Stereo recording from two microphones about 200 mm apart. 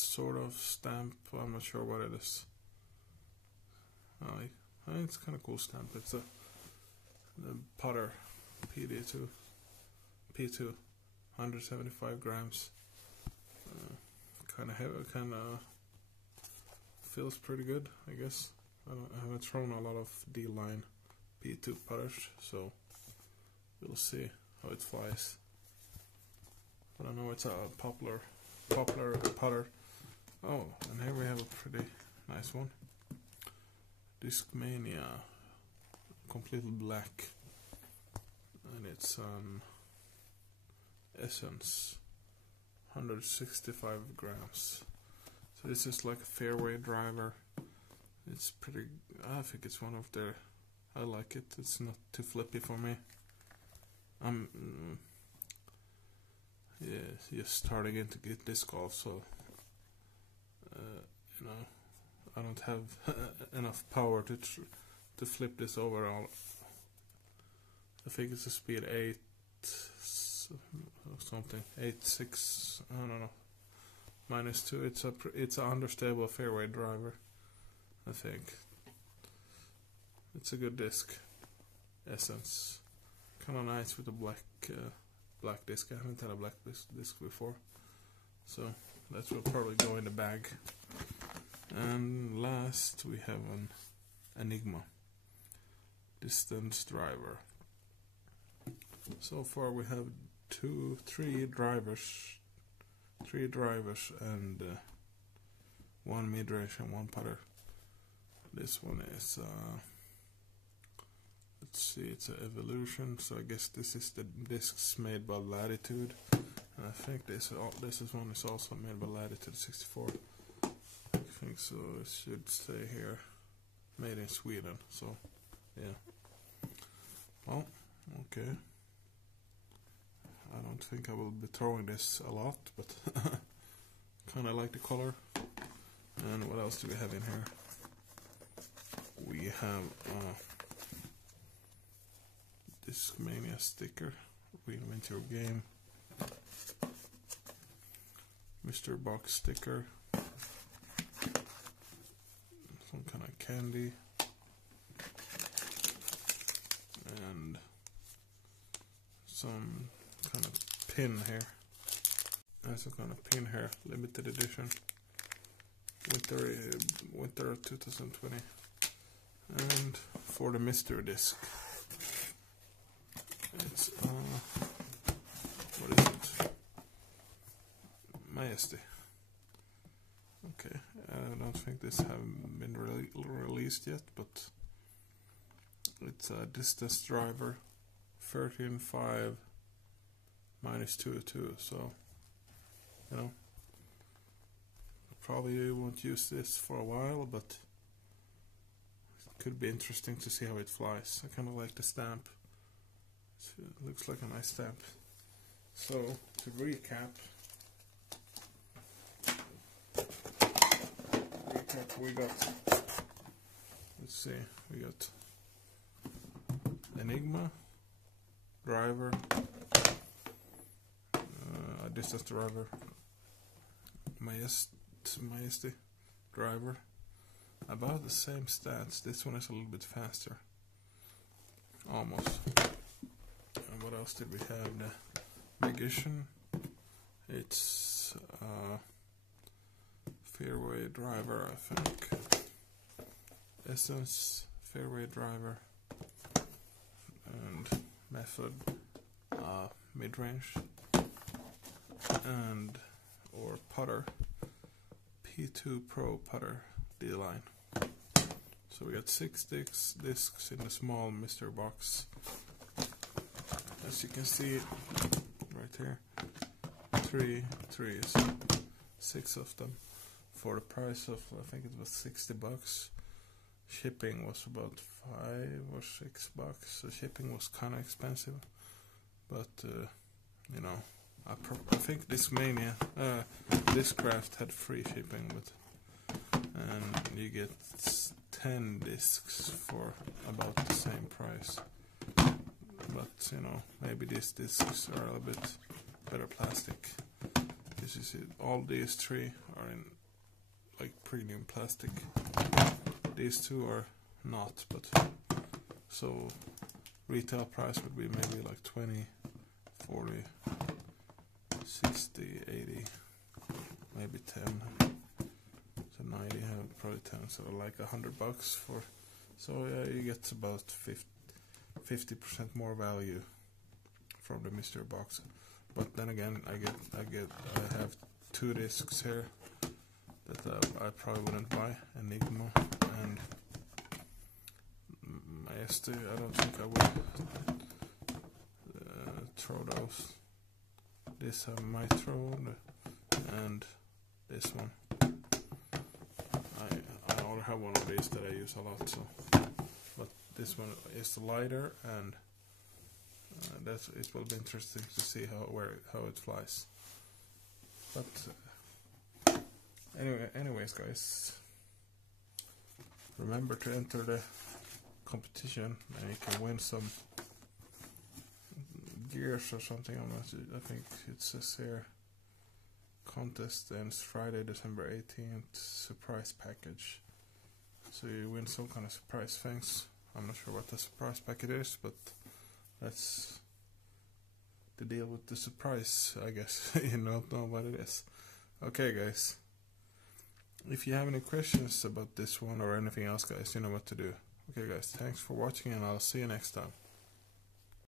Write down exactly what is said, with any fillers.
sort of stamp. I'm not sure what it is. Uh, it's kind of cool stamp. It's a the Potter P D two P two, one hundred seventy-five grams. Uh, kind of heavy. Kind of feels pretty good, I guess. I, don't, I haven't thrown a lot of D-line P two putters, so we'll see how it flies. But I know it's a popular, popular putter. Oh, and here we have a pretty nice one. Discmania, completely black, and it's an Essence, one hundred sixty-five grams. So this is like a fairway driver. It's pretty. I think it's one of their. I like it. It's not too flippy for me. I'm mm, yeah, just starting in to get disc golf, so uh, you know, I don't have enough power to tr to flip this over. All I think it's a speed eight or something, eight six. I don't know. Minus two. It's a pr it's an understable fairway driver. I think it's a good disc. Essence, kind of nice with a black uh, black disc. I haven't had a black disc, disc before, so that will probably go in the bag. And last we have an Enigma distance driver. So far we have two, three drivers, three drivers, and uh, one mid-range and one putter. This one is, uh, let's see, it's an Evolution, so I guess this is the discs made by Latitude. And I think this this is one is also made by Latitude sixty-four. I think so. It should stay here, made in Sweden. So, yeah. Well, okay. I don't think I will be throwing this a lot, but kind of like the color. And what else do we have in here? We have uh, Discmania sticker, Reinvent Your Game, Mister Box sticker, some kind of candy, and some kind of pin here. There's some kind of pin here, limited edition, winter winter twenty twenty. And for the mystery disc, it's uh, what is it? Majesty. Okay, I don't think this have been re released yet, but it's a distance driver, thirteen five minus two two. So you know, probably won't use this for a while, but could be interesting to see how it flies. I kind of like the stamp. So it looks like a nice stamp. So to recap, recap we got, let's see, we got Enigma, driver, uh, distance driver, Majest Majesty driver, about the same stats. This one is a little bit faster, almost. And what else did we have? The Magician, it's uh, fairway driver, I think. Essence, fairway driver, and Method, uh, mid-range, and or putter, P two Pro putter D-line. So we got six discs, discs in the small mystery box. As you can see right here, three trees, six of them, for the price of, I think it was sixty bucks. Shipping was about five or six bucks. So shipping was kind of expensive, but uh, you know, I, pro I think Discmania, uh, Discraft had free shipping, but and you get ten discs for about the same price. But you know, maybe these discs are a bit better plastic. This is it. All these three are in like premium plastic. These two are not, but so retail price would be maybe like twenty, forty, sixty, eighty, maybe ten. So ninety, have probably ten, so like a hundred bucks for. So yeah, you get about fifty percent more value from the mystery box. But then again, I get I get I have two discs here that uh, I probably wouldn't buy, Enigma and Majesty. I don't think I would uh, throw those. This I might throw, and this one. I I already have one of these that I use a lot, so. But this one is lighter, and uh, that's it will be interesting to see how where how it flies. But uh, anyway, anyways, guys, remember to enter the competition, and you can win some gears or something. I'm not, I think it says here. Contest ends Friday, December eighteenth. Surprise package. So you win some kind of surprise things. I'm not sure what the surprise packet is, but that's the deal with the surprise, I guess. You don't know what it is. Okay, guys. If you have any questions about this one or anything else, guys, you know what to do. Okay, guys, thanks for watching, and I'll see you next time.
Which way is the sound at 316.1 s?
55° left (ahead or behind).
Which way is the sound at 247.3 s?
55° left (ahead or behind).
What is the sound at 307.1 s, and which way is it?
Speech, 55° left (ahead or behind).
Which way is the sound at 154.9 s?
5° left (ahead or behind).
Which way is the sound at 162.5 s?
50° left (ahead or behind).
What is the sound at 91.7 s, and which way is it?
Speech, 55° left (ahead or behind).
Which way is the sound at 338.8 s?
55° left (ahead or behind).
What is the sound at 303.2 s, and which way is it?
Speech, 55° left (ahead or behind).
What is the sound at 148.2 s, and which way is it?
Speech, 50° left (ahead or behind).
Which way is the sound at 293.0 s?
55° left (ahead or behind).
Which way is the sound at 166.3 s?
55° left (ahead or behind).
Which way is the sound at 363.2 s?
50° left (ahead or behind).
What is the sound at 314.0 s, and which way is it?
Speech, 55° left (ahead or behind).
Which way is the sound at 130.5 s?
55° left (ahead or behind).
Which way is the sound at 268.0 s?
Centre (ahead or behind).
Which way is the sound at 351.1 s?
55° left (ahead or behind).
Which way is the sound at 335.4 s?
55° left (ahead or behind).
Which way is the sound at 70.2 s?
55° left (ahead or behind).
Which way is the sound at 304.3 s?
50° left (ahead or behind).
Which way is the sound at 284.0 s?
55° left (ahead or behind).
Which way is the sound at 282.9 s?
55° left (ahead or behind).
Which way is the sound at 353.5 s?
55° left (ahead or behind).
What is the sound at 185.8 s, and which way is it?
Speech, 55° left (ahead or behind).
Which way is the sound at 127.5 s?
55° left (ahead or behind).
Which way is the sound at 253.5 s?
55° left (ahead or behind).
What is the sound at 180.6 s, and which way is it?
Speech, 55° left (ahead or behind).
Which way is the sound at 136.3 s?
55° left (ahead or behind).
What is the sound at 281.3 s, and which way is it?
Speech, 55° left (ahead or behind).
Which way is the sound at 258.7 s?
55° left (ahead or behind).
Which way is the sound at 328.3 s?
55° left (ahead or behind).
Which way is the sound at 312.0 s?
55° left (ahead or behind).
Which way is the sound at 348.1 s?
45° left (ahead or behind).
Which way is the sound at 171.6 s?
10° right (ahead or behind).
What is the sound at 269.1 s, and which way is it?
Speech, 55° left (ahead or behind).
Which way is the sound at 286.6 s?
55° left (ahead or behind).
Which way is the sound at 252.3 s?
55° left (ahead or behind).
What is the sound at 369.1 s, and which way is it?
Speech, 55° left (ahead or behind).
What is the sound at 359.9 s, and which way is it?
Speech, 50° left (ahead or behind).